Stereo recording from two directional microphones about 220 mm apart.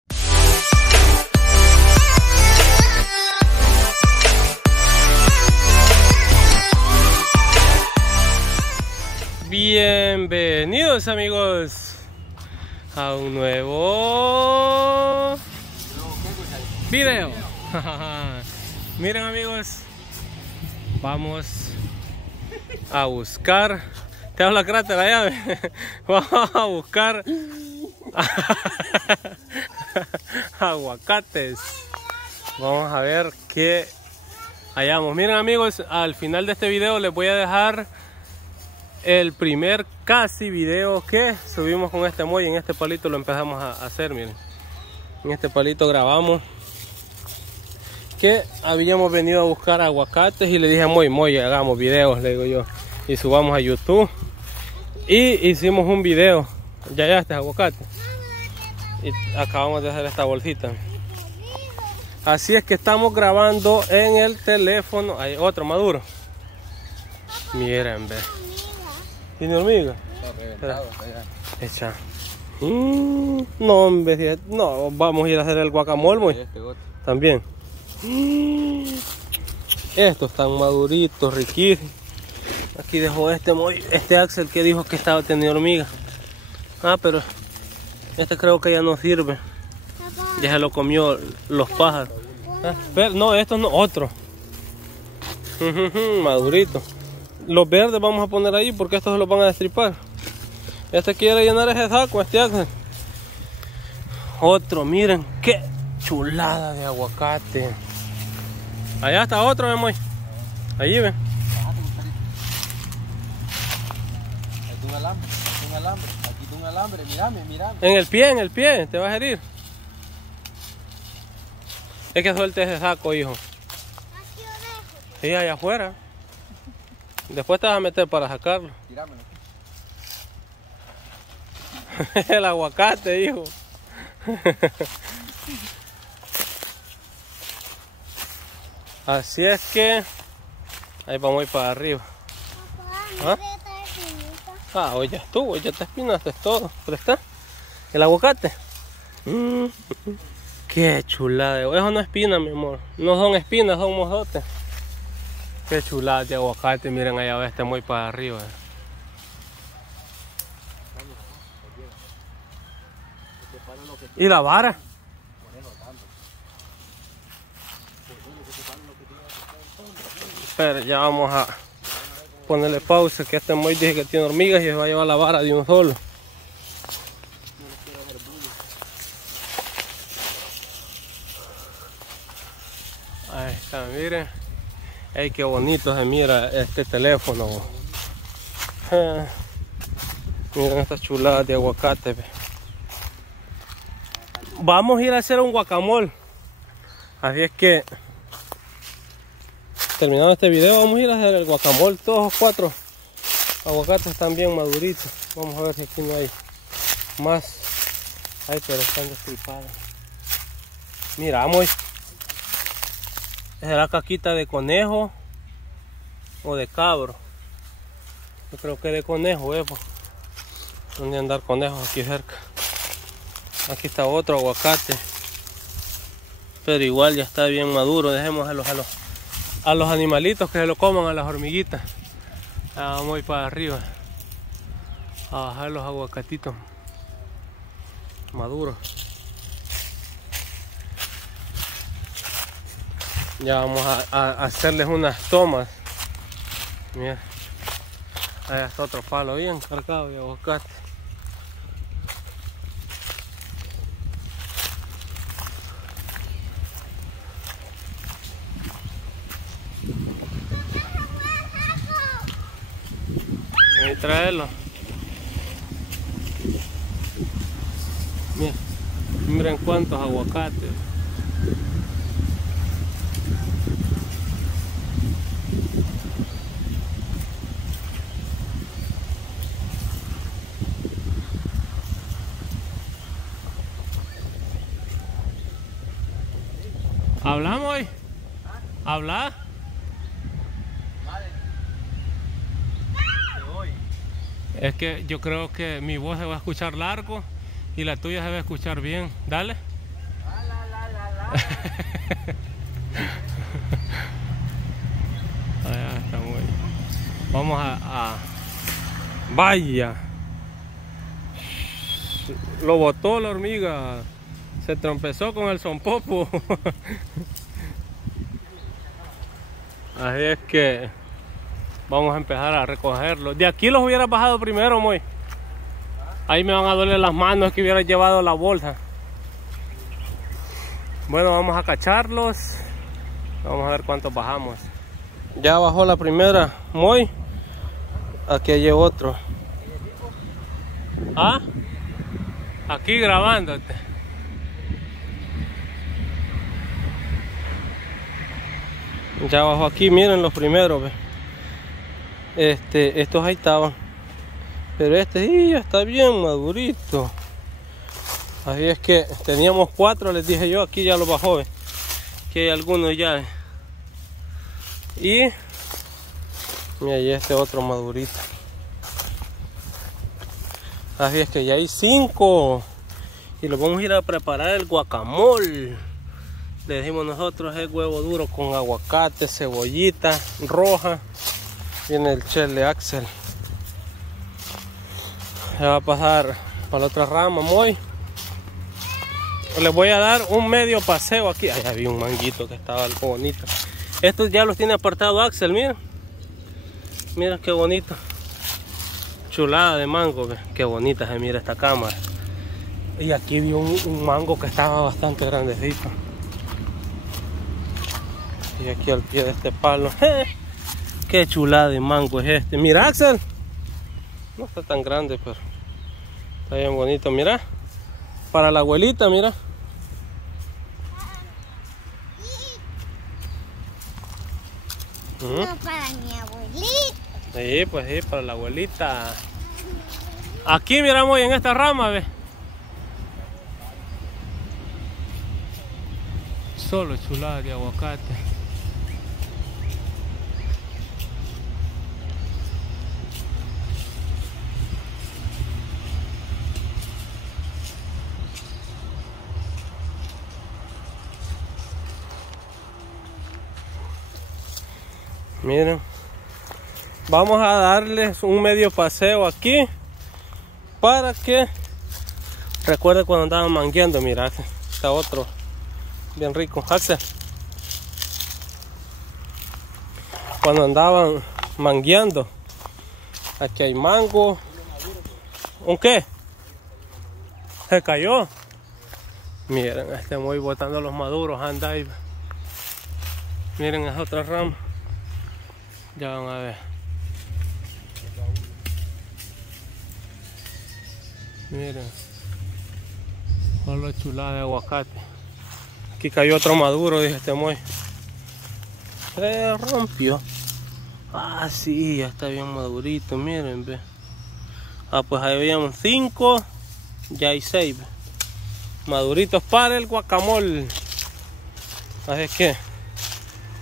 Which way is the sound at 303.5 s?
Centre (ahead or behind).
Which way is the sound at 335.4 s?
15° right (ahead or behind).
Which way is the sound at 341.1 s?
5° right (ahead or behind).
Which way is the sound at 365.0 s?
10° right (ahead or behind).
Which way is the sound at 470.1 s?
10° left (ahead or behind).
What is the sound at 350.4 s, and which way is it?
Speech, 5° right (ahead or behind).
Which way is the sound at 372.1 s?
5° right (ahead or behind).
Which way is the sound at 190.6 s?
5° right (ahead or behind).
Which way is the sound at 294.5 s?
Centre (ahead or behind).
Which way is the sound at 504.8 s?
10° right (ahead or behind).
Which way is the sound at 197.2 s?
10° right (ahead or behind).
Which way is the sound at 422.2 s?
15° left (ahead or behind).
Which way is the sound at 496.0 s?
5° right (ahead or behind).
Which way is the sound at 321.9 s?
5° right (ahead or behind).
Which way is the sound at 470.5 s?
15° right (ahead or behind).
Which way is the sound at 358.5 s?
15° right (ahead or behind).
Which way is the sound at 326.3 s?
5° right (ahead or behind).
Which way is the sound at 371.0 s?
15° right (ahead or behind).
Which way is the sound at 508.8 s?
Centre (ahead or behind).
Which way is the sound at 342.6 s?
5° right (ahead or behind).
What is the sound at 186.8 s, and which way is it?
Speech, 15° right (ahead or behind).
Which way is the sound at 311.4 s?
Centre (ahead or behind).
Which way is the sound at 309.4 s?
Centre (ahead or behind).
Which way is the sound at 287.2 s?
Centre (ahead or behind).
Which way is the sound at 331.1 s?
10° left (ahead or behind).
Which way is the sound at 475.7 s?
5° right (ahead or behind).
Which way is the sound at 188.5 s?
5° right (ahead or behind).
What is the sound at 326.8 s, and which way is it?
Speech, centre (ahead or behind).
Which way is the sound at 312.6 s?
Centre (ahead or behind).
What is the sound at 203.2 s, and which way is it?
Crumpling, 5° left (ahead or behind).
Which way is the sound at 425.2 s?
10° right (ahead or behind).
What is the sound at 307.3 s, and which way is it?
Speech, centre (ahead or behind).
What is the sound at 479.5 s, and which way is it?
Speech, 5° right (ahead or behind).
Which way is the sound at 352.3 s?
5° right (ahead or behind).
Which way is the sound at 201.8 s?
10° left (ahead or behind).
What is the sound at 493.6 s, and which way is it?
Speech, 5° right (ahead or behind).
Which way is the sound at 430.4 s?
Centre (ahead or behind).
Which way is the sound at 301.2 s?
Centre (ahead or behind).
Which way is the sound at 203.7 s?
20° left (ahead or behind).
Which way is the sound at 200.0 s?
25° left (ahead or behind).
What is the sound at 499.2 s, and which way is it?
Speech, 10° right (ahead or behind).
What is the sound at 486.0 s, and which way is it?
Speech, centre (ahead or behind).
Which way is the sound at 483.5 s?
Centre (ahead or behind).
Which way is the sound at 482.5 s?
Centre (ahead or behind).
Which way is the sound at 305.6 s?
Centre (ahead or behind).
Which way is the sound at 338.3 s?
10° right (ahead or behind).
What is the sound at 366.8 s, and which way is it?
Speech, 5° right (ahead or behind).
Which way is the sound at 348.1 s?
40° right (ahead or behind).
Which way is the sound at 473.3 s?
20° right (ahead or behind).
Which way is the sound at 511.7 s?
5° right (ahead or behind).